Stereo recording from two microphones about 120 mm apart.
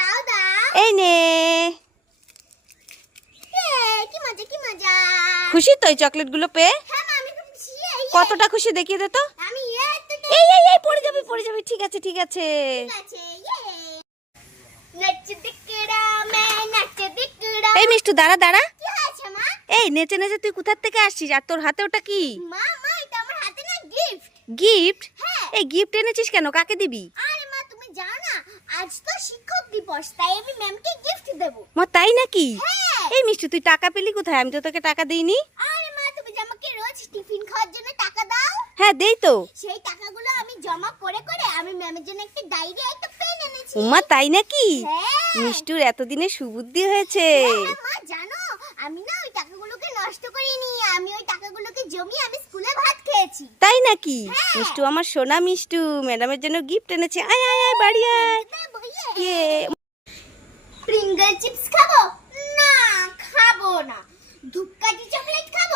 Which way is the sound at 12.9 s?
20° left (ahead or behind).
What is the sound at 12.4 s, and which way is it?
A child's voice, 10° left (ahead or behind).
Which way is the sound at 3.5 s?
15° left (ahead or behind).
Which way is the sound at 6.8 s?
20° left (ahead or behind).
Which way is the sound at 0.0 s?
25° left (ahead or behind).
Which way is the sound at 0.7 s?
Centre (ahead or behind).